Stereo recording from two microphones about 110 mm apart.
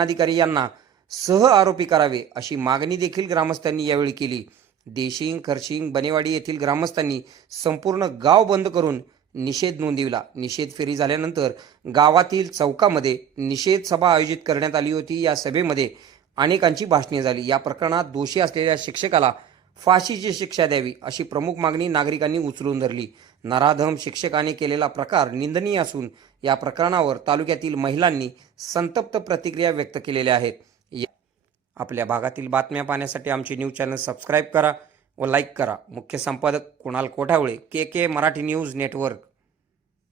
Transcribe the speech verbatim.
अधिकारी यांना सह आरोपी करावे अशी मागणी देखील ग्रामस्थांनी यावेळी केली। देशिंग, खरशिंग, बनेवाडी येथील ग्रामस्थांनी संपूर्ण गाव बंद करून निषेध नोंदविला। निषेध फेरी झाल्यानंतर गावातील चौकामध्ये निषेध सभा आयोजित करण्यात आली होती। या सभेमध्ये अनेकांची भाषणे झाली। या प्रकरणात दोषी असलेल्या शिक्षकाला फाशीची शिक्षा द्यावी अशी प्रमुख मागणी नागरिकांनी उचलून धरली। नराधम शिक्षकाने केलेला प्रकार निंदनीय असून या प्रकरणावर तालुक्यातील महिलांनी संतप्त प्रतिक्रिया व्यक्त केलेल्या आहेत। आपल्या भागातील बातम्या पाहण्यासाठी आमचे न्यूज चॅनल सबस्क्राइब करा व लाईक करा। मुख्य संपादक कुणाल कोठावळे, के के मराठी न्यूज नेटवर्क।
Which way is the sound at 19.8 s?
40° right (ahead or behind).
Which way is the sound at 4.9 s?
20° right (ahead or behind).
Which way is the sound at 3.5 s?
45° right (ahead or behind).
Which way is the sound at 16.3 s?
40° right (ahead or behind).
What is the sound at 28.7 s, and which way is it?
A man's voice, 35° right (ahead or behind).